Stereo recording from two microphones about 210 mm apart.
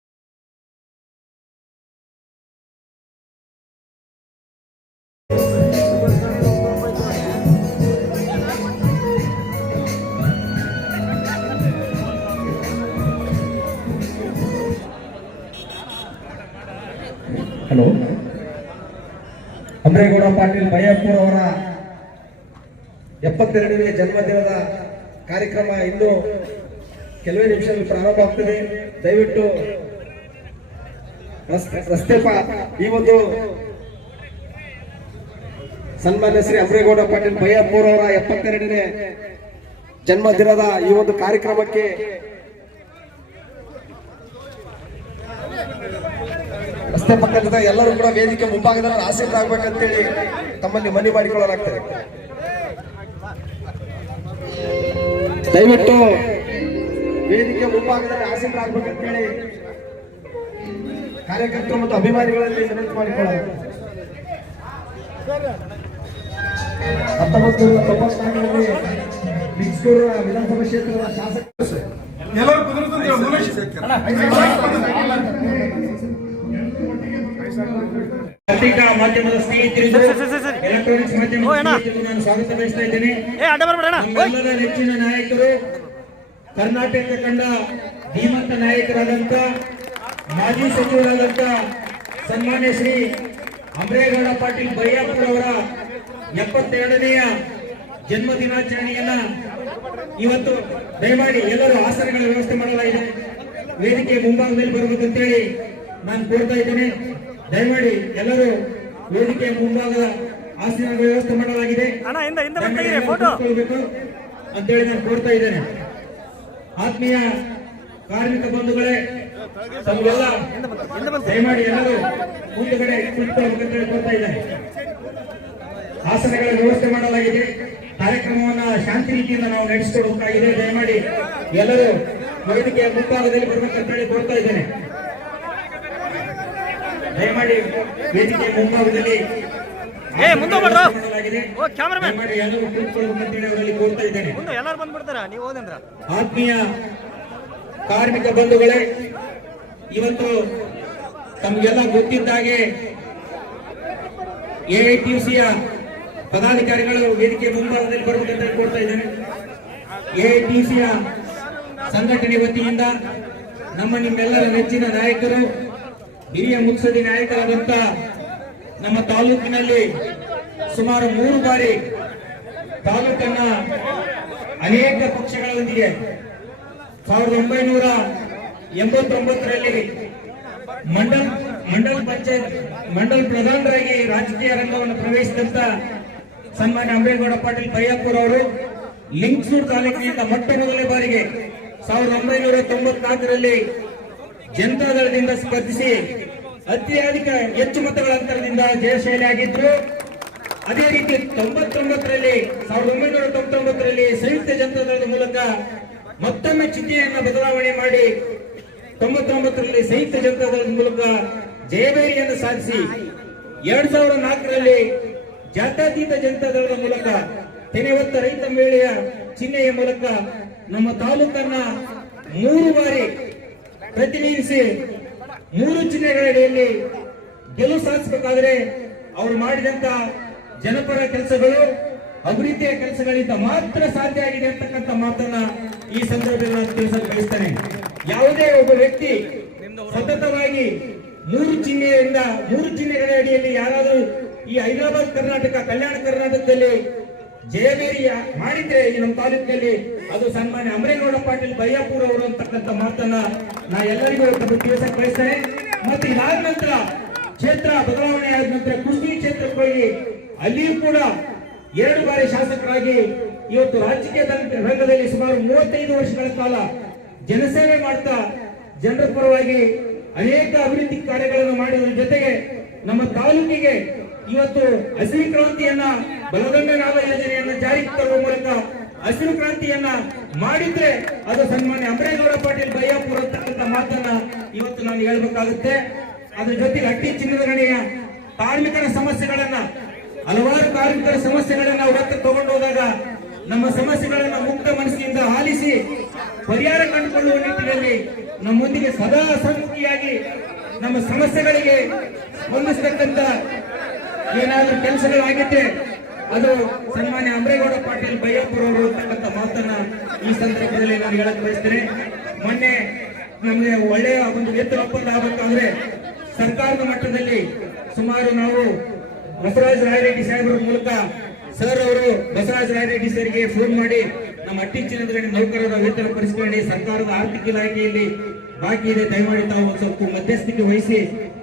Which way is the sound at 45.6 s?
20° left (ahead or behind).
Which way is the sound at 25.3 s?
50° right (ahead or behind).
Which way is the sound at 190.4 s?
60° left (ahead or behind).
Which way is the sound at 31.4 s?
50° right (ahead or behind).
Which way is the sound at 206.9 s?
60° left (ahead or behind).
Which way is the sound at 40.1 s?
20° right (ahead or behind).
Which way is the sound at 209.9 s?
60° left (ahead or behind).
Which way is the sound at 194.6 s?
60° left (ahead or behind).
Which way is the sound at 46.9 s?
25° left (ahead or behind).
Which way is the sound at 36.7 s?
45° right (ahead or behind).